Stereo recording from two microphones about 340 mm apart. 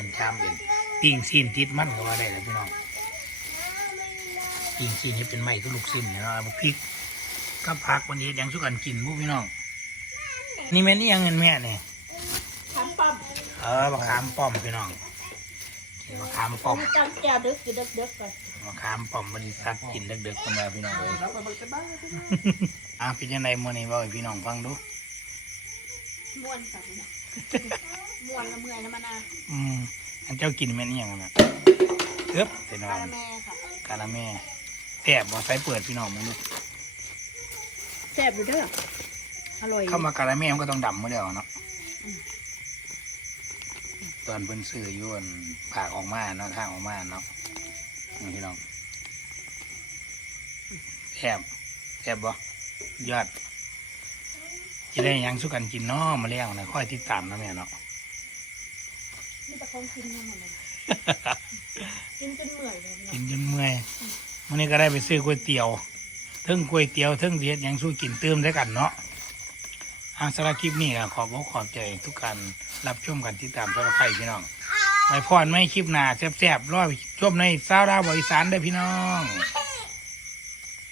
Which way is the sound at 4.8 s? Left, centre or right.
Centre.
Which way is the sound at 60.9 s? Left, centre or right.
Centre.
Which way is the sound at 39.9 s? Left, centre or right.
Centre.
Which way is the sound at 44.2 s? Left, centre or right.
Centre.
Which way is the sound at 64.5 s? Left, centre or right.
Centre.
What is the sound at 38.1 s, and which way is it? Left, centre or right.
Speech, left.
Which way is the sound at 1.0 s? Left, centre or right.
Centre.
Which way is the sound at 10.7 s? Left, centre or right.
Centre.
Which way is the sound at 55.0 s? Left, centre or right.
Centre.